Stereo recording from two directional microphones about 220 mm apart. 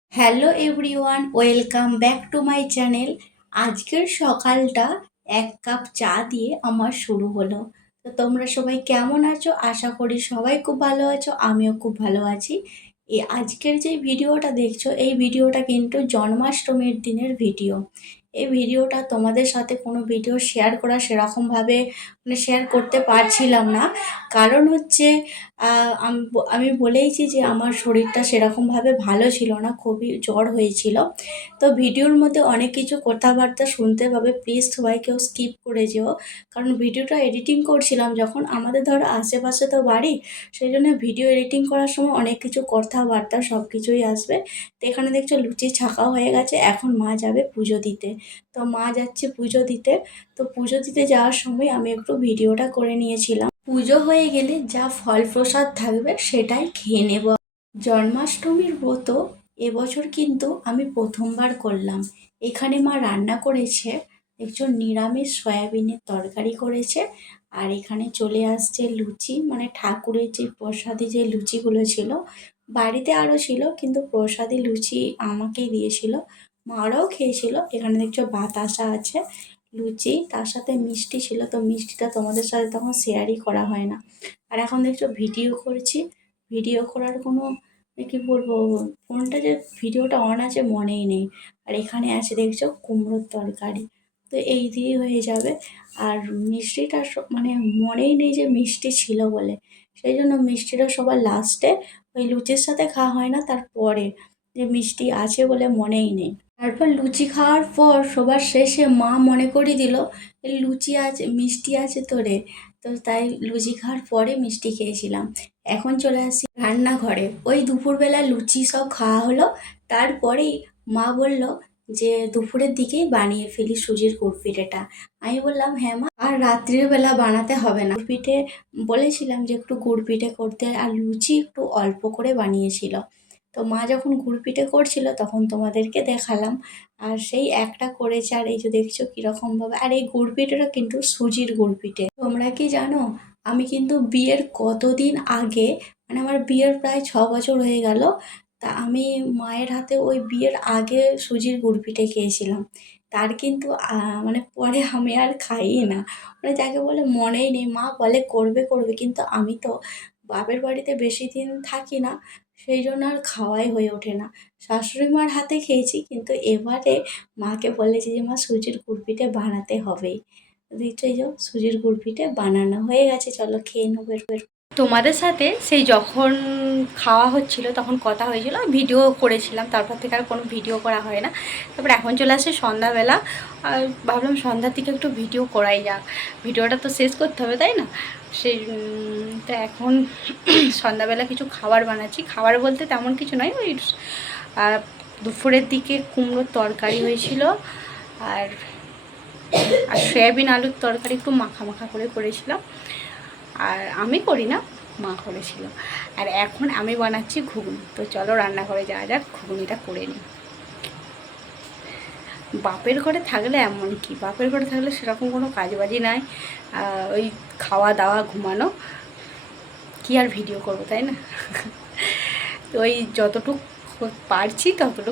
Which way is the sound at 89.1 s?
40° left (ahead or behind).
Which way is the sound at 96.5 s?
40° left (ahead or behind).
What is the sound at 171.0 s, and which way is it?
Speech, 40° left (ahead or behind).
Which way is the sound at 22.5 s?
40° left (ahead or behind).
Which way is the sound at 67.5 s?
45° left (ahead or behind).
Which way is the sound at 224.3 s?
10° left (ahead or behind).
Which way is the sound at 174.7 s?
10° left (ahead or behind).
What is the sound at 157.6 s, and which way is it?
Speech, 40° left (ahead or behind).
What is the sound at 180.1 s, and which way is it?
A woman's voice, 10° left (ahead or behind).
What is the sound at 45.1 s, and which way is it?
A woman's voice, 40° left (ahead or behind).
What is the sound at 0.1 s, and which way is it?
A woman's voice, 40° left (ahead or behind).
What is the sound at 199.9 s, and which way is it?
A woman's voice, 10° left (ahead or behind).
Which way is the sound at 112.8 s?
40° left (ahead or behind).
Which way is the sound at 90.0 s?
40° left (ahead or behind).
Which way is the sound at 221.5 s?
10° left (ahead or behind).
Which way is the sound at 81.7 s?
40° left (ahead or behind).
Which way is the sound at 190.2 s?
15° left (ahead or behind).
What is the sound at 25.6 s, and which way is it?
Speech, 40° left (ahead or behind).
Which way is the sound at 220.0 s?
10° left (ahead or behind).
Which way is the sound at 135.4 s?
35° left (ahead or behind).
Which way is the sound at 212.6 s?
10° left (ahead or behind).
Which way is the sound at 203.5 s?
10° left (ahead or behind).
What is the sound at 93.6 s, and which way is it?
A woman's voice, 45° left (ahead or behind).